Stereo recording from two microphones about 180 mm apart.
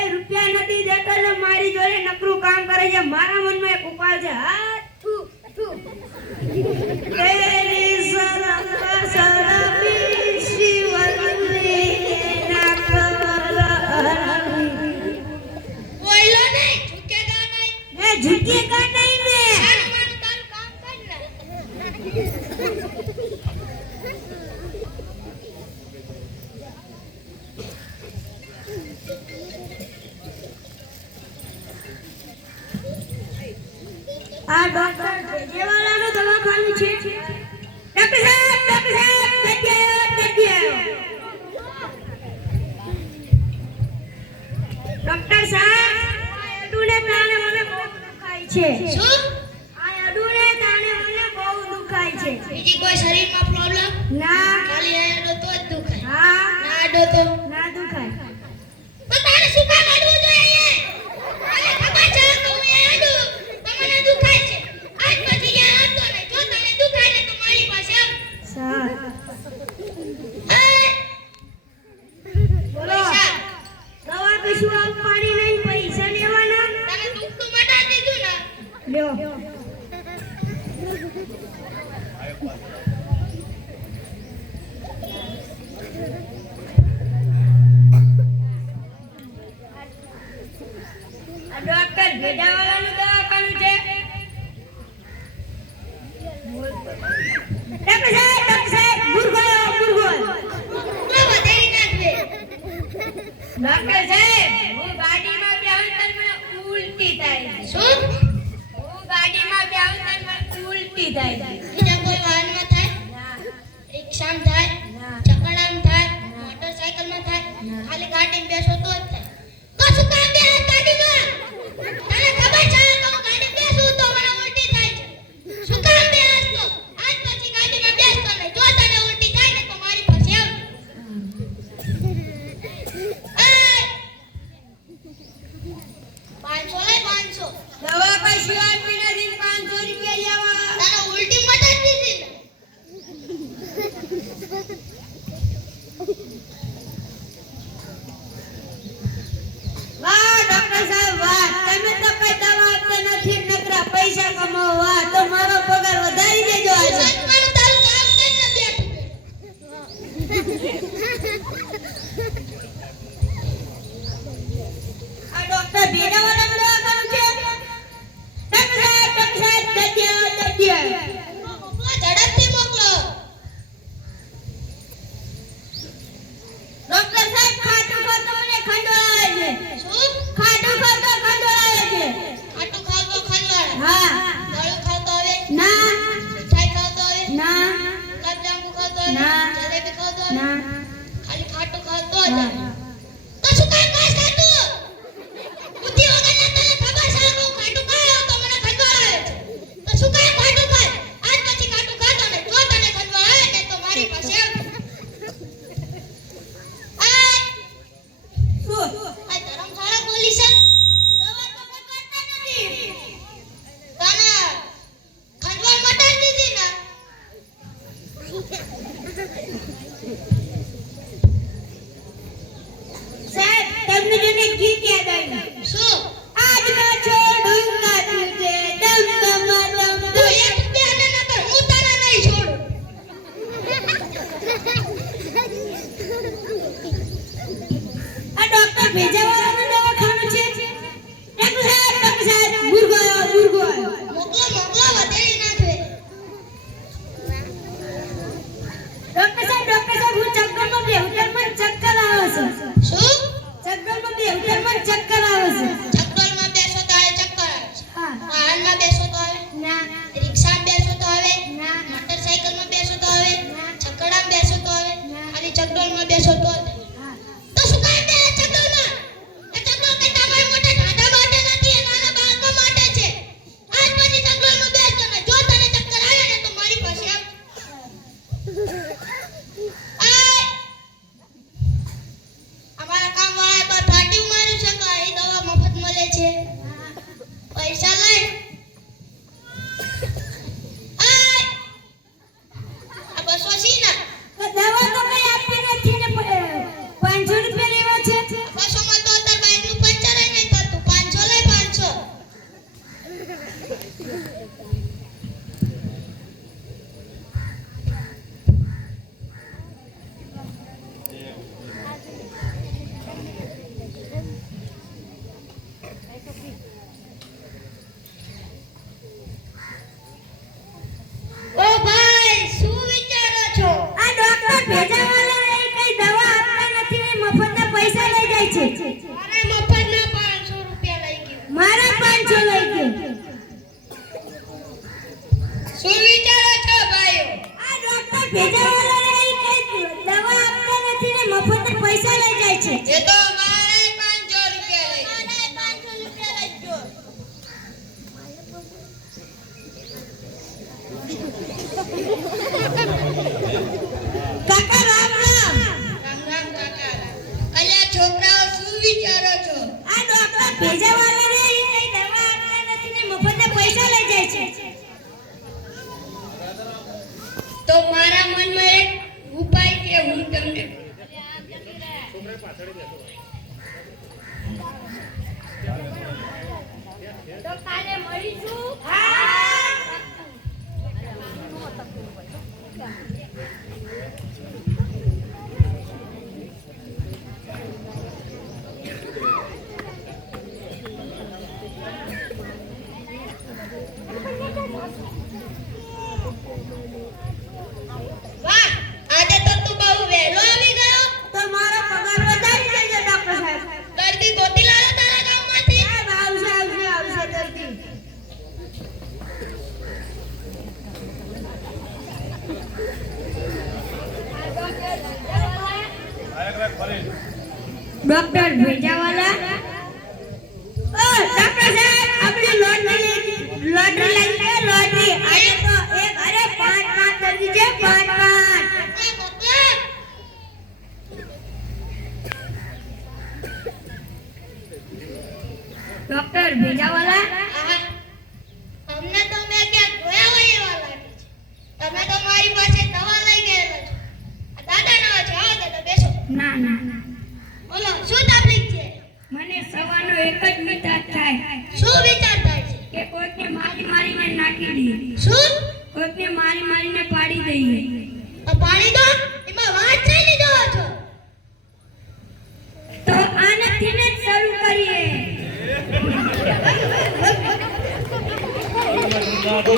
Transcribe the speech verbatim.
રૂપિયા નથી દેતો ને મારી જોડે નકરું કામ કરે છે. મારા મનમાં એક ઉપાય છે. હાથ થુ થુ તેરી સરંગા સરબી શિવલી ના કરલી બોલો ને ઝુકેગા નહીં એ ઝુકેગા નહીં મે શર્મન તારું કામ કર ને આ ડોક્ટર જેવાલાનો દવાખાનું છે. ડોક્ટર સાહેબ ડોક્ટર સાહેબ જગ્યા જગ્યા ડોક્ટર સાહેબ આ અડુને કારણે મને બહુ દુખાય છે. શું આ અડુને કારણે મને બહુ દુખાય છે. બીજી કોઈ શરીરમાં પ્રોબ્લેમ ના ખાલી આ અડો તો જ દુખાય. હા ના અડો તો ના દુખાય. તો તારે શું કામ અડવું જોઈએ? અરે ખબર છે તો હું અડું તમને દુખાય છે. આજ પછી યાર અડતો નહીં. જો તને દુખાય ને તો મારી પાસે આવ. સર બોલો દવા કશું આપવાની નહીં. પૈસા લેવાના. તને દુખતું મટા દીધું ને લ્યો. ડોક્ટર ભેડાવાળાનું દવાખાનું છે. ડોક્ટર સાહેબ ડોક્ટર સાહેબ મુર્ગો મુર્ગો તો વધારી નાખે. ડોક્ટર સાહેબ હું ગાડીમાં બેહું તો મને ઉલટી થાય. શું હું ગાડીમાં બેહું તો મને ઉલટી થાય. બીજા કોઈ વાહનમાં થાય ના. રિક્ષામાં થાય ના. ચકડામાં થાય મોટરસાઇકલમાં થાય ખાલી ગાડીમાં બેસો તો જ થાય. કશું કામ બે ગાડીમાં તને ખબર છે તો ગાડી બેસું તો મને ઉલટી થાય છે. શું કામ બે આજ તો આજ પછી ગાડીમાં બેસતો નહીં. જો તને ઉલટી થાય ને તો મારી પાસે આવ. એ પાંચસો લે પાંચસો દવા કશું આપી નથી. પાંચસો રૂપિયા લેવા. તને ઉલટી મટા દીધી ને. વાહ ડોક્ટર સાહેબ વાહ તમે તો કઈ દવા આપતા નથી. નકરા પૈસા કમાવો. વાહ તો મારો પગાર વધારી દેજો. આજે સન્માન તારું કામ કરીને બેઠું. આ ડોક્ટર ભેડાવાળાનું દવાખાનું છે. ડોક્ટર સાહેબ ડોક્ટર સાહેબ જગ્યા જગ્યા મોકલો ઝડપથી મોકલો. ડોક્ટર સાહેબ ખાતું ખાતું મને ખંડોળાવે છે. શું ખાતું ખાતું ખંડોળાવે છે? ખાતું ખાતો ખંડોળાવે. હા ગળું ખાતો આવે ના. મીઠાઈ ખાતો આવે ના. ગુલાબજાંબુ ખાતો આવે ના. જલેબી ખાતો આવે ના. ખાલી ખાતું ખાતો જ આવે. તો શું કામ ખાસ ખાતું? બુદ્ધિ વગરના તને ખબર છે કે હું ખાતું ખાયો તો મને ખંડોળાવે છે. તો શું કામ ખાતું ખાય? આજ પછી ખાતું ખાતો નહીં. જો તને ખંડોળાવે ને તો મારી પાસે આવ. ભેજાવાળાનું દવાખાનું છે. ડોક્ટર સાહેબ ડોક્ટર સાહેબ મુર્ગો આવ્યો મુર્ગો આવ્યો મોકલો મોકલો વધેરી ના જોએ ડોક્ટર સાહેબ ડોક્ટર સાહેબ હું ચક્કરમાં બે ઉઠર મને ચક્કર આવે છે શું ચક્કરમાં બે ઉઠર મને ચક્કર આવે છે ચક્કરમાં બેસો તો આવે ચક્કર આવે હા વાહનમાં બેસો તો આવે ના રિક્ષામાં બેસો તો આવે ના મોટરસાઇકલમાં બેસો તો આવે ના છકડામાં બેસો તો આવે ના ખાલી ચક્કરમાં બેસો તો આવે તો શું કામ બે ચક્કરમાં એ ચક્કર કે તમારા મોટા દાદા માટે નથી એ નાના બાળકો માટે છે આજ પછી ચક્કરમાં બેસો ને જો તને ચક્કર આવે ને તો મારી પાસે આવ અમારા કામ વાળા તો ઠાટી માર્યું છે કે એ દવા મફત મળે છે પૈસા લઈ આ બસો સી ના દવા તો કઈ આપી નથી ને પાંચસો રૂપિયા લેવા છે બસો માં તો તાર બાઈક નું પંચર એ નહીં થતું પાંચસો લઈ પાંચસો ઓ ભાઈ શું વિચારો છો આ ડોક્ટર ભેજાવાળા એ કઈ દવા આપતા નથી ને મફતના પૈસા લઈ જાય છે મારે મફતના પાંચસો રૂપિયા લઈ ગયો મારા પાંચસો લઈ ગયો શું વિચારો છો ભાઈઓ આ ડોક્ટર ભેજાવાળા એ કઈ દવા આપતા નથી ને મફતના પૈસા લઈ જાય છે એ તો મારે પાંચસો રૂપિયા લઈ મારે પાંચસો રૂપિયા લઈ ગયો કાકા રામ રામ રામ રામ કાકા અલ્યા છોકરાઓ શું વિચારો છો આ ડોક્ટર ભેજાવાળા રે એ કઈ દવા આપતા નથી ને મફતના પૈસા લઈ જાય છે તો મારા મનમાં એક ઉપાય કે હું તમને છોકરા પાછળ બેસો તો કાલે મળીશું હા વાહ આજે તો તું બહુ વહેલો આવી ગયો તો મારો પગાર વધારી દેજો ડોક્ટર સાહેબ દર્દી ગોતી લાવો તારા ગામમાંથી હા આવશે આવશે આવશે દર્દી ડોક્ટર ભેજાવાળા ઓ ડોક્ટર સાહેબ આપણે લોટરી લોટરી લાગી છે લોટરી આજે તો એક અરે પાંચ પાંચ દર્દી છે પાંચ પાંચ ડોક્ટર ભેજાવાળા અમને તો મેં ક્યાં જોયા હોય એવા લાગે છે તમે તો મારી પાસે દવા લઈ ગયેલા છો દાદા ના છે આવો દાદા બેસો ના ના ના બોલો શું તકલીફ છે મને સવારનો એક જ વિચાર થાય શું વિચાર થાય છે કે કોઈને મારી મારીને નાખી દઈએ શું કોઈને મારી મારીને પાડી દઈએ તો પાડી દો એમાં વાત છે લીધો છો તો આનાથી ને શરૂ કરીએ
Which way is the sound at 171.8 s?
55° right (ahead or behind).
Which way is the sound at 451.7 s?
65° right (ahead or behind).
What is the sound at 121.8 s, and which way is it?
Children playing, 60° right (ahead or behind).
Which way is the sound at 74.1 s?
15° right (ahead or behind).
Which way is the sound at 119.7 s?
55° right (ahead or behind).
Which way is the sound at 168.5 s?
25° right (ahead or behind).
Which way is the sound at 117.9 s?
60° right (ahead or behind).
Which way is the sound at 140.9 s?
55° right (ahead or behind).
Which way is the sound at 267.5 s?
55° right (ahead or behind).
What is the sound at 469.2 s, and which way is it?
Music, 25° right (ahead or behind).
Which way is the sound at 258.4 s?
55° right (ahead or behind).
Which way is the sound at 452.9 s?
45° right (ahead or behind).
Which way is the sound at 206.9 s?
55° right (ahead or behind).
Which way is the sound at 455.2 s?
65° right (ahead or behind).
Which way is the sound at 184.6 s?
55° right (ahead or behind).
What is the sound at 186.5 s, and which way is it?
Music, 55° right (ahead or behind).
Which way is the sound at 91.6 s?
20° right (ahead or behind).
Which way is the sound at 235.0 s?
60° right (ahead or behind).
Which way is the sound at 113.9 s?
60° right (ahead or behind).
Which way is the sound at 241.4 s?
25° right (ahead or behind).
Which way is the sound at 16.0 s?
55° right (ahead or behind).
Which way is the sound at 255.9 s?
55° right (ahead or behind).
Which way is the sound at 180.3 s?
25° right (ahead or behind).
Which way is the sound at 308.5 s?
60° right (ahead or behind).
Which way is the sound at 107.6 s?
60° right (ahead or behind).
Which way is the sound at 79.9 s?
65° right (ahead or behind).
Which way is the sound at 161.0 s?
60° right (ahead or behind).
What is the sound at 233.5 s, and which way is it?
Children playing, 55° right (ahead or behind).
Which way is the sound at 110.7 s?
20° right (ahead or behind).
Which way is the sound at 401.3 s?
20° right (ahead or behind).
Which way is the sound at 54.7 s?
55° right (ahead or behind).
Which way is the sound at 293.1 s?
55° right (ahead or behind).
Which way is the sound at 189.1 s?
25° right (ahead or behind).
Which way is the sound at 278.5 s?
60° right (ahead or behind).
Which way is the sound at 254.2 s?
25° right (ahead or behind).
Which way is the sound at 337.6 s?
25° right (ahead or behind).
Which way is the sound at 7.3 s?
20° right (ahead or behind).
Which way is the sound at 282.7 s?
55° right (ahead or behind).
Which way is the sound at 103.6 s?
20° right (ahead or behind).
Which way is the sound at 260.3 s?
55° right (ahead or behind).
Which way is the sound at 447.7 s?
65° right (ahead or behind).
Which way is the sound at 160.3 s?
55° right (ahead or behind).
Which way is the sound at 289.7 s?
60° right (ahead or behind).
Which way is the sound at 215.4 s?
55° right (ahead or behind).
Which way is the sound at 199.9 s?
60° right (ahead or behind).